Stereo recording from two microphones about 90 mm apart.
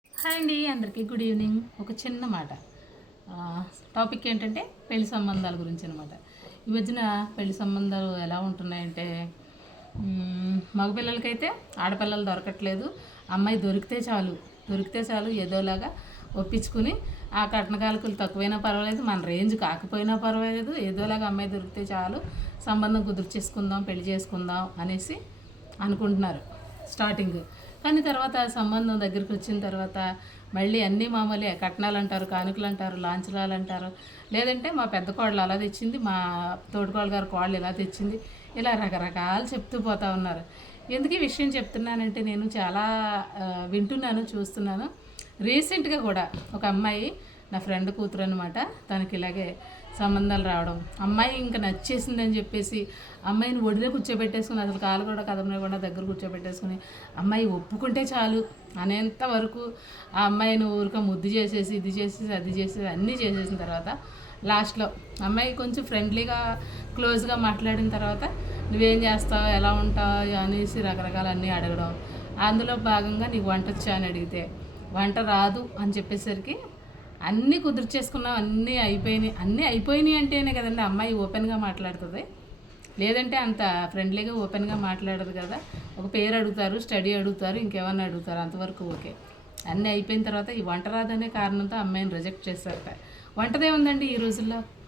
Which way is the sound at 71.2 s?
45° left (ahead or behind).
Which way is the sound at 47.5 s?
35° left (ahead or behind).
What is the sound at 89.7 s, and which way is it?
A woman's voice, 40° left (ahead or behind).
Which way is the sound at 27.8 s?
45° left (ahead or behind).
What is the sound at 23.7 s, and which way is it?
A woman's voice, 35° left (ahead or behind).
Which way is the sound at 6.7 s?
35° left (ahead or behind).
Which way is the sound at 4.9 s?
35° left (ahead or behind).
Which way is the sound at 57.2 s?
35° left (ahead or behind).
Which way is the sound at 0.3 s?
25° left (ahead or behind).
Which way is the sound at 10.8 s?
40° left (ahead or behind).